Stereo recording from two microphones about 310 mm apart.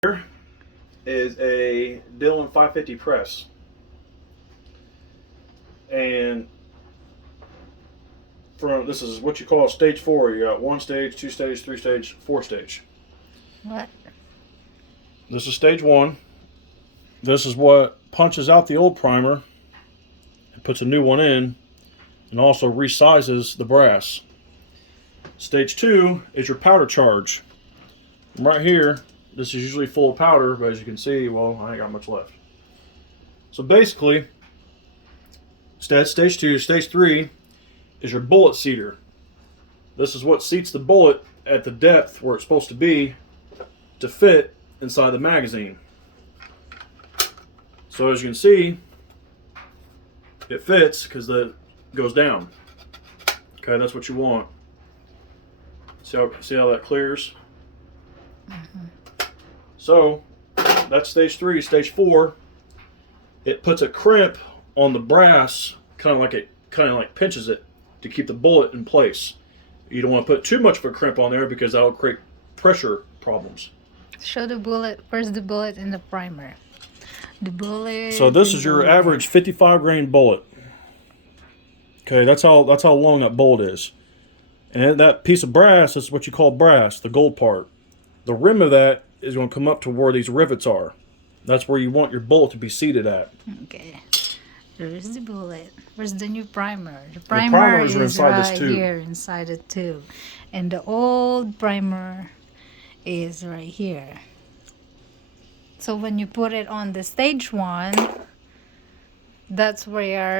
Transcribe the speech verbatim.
Here is a Dillon five fifty press, and from this is what you call a stage four. You got one stage, two stage, three stage, four stage. What? This is stage one. This is what punches out the old primer and puts a new one in, and also resizes the brass. Stage two is your powder charge. And right here, this is usually full of powder, but as you can see, well, I ain't got much left. So basically, stage two, stage three is your bullet seater. This is what seats the bullet at the depth where it's supposed to be to fit inside the magazine. So as you can see, it fits because it goes down. Okay, that's what you want. See how, see how that clears? Mm-hmm. So that's stage three. Stage four, it puts a crimp on the brass, kind of like it kind of like pinches it to keep the bullet in place. You don't want to put too much of a crimp on there because that will create pressure problems. Show the bullet. Where's the bullet in the primer? The bullet. So this is your average fifty-five grain bullet. Okay, that's how that's how long that bullet is. And that piece of brass is what you call brass, the gold part. The rim of that is going to come up to where these rivets are. That's where you want your bullet to be seated at. Okay. There's the bullet. Where's the new primer? The primer, the primer is, is inside right this tube. Here inside the tube. And the old primer is right here. So when you put it on the stage one, that's where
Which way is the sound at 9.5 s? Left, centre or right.
Left.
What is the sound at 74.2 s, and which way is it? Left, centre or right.
Speech, centre.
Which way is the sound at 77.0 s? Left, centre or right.
Centre.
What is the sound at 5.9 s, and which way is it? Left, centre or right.
Speech, left.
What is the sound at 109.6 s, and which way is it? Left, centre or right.
Speech, centre.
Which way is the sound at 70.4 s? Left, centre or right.
Left.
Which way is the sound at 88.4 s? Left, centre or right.
Centre.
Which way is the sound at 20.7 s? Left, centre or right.
Left.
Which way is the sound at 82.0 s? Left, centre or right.
Centre.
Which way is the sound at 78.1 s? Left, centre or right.
Left.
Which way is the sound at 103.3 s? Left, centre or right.
Centre.